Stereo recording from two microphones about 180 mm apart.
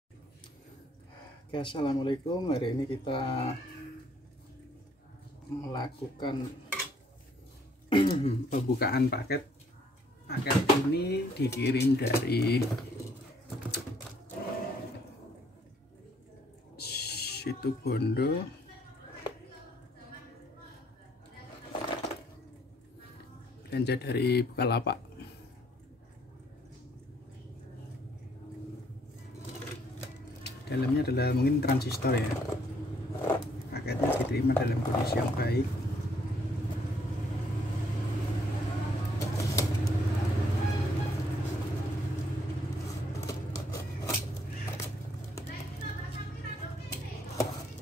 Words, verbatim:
Oke, assalamualaikum. Hari ini kita melakukan pembukaan paket. Paket ini dikirim dari Situbondo. Belanja dari Bukalapak. Dalamnya adalah mungkin transistor ya. Paketnya diterima dalam kondisi yang baik.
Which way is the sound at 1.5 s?
25° left (ahead or behind).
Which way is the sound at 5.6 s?
20° left (ahead or behind).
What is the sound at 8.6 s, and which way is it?
Speech, 60° left (ahead or behind).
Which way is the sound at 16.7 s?
65° left (ahead or behind).